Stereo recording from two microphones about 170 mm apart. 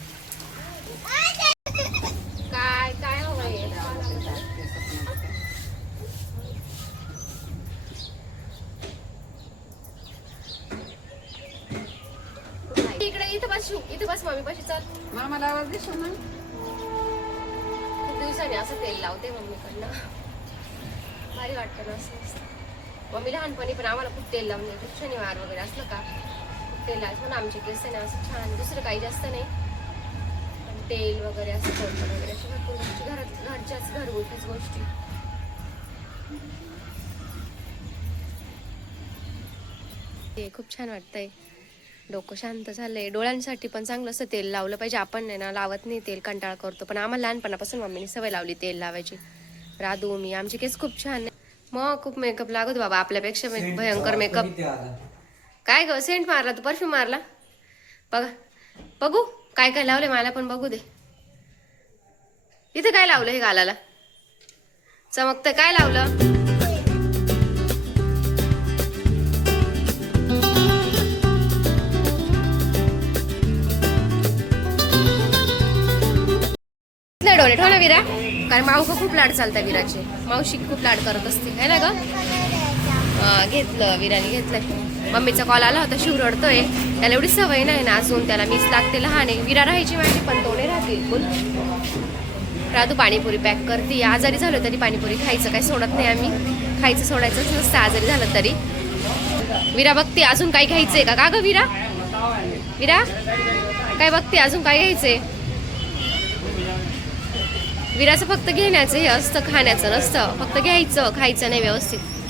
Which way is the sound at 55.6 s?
Centre (ahead or behind).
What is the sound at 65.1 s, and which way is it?
Music, centre (ahead or behind).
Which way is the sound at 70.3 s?
5° right (ahead or behind).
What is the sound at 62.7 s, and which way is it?
A woman's voice, 10° left (ahead or behind).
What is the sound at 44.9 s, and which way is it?
A woman's voice, 5° left (ahead or behind).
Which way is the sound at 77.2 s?
25° left (ahead or behind).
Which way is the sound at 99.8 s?
5° right (ahead or behind).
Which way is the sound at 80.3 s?
25° left (ahead or behind).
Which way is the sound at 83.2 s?
35° left (ahead or behind).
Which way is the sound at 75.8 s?
Centre (ahead or behind).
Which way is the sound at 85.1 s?
5° left (ahead or behind).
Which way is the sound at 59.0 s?
Centre (ahead or behind).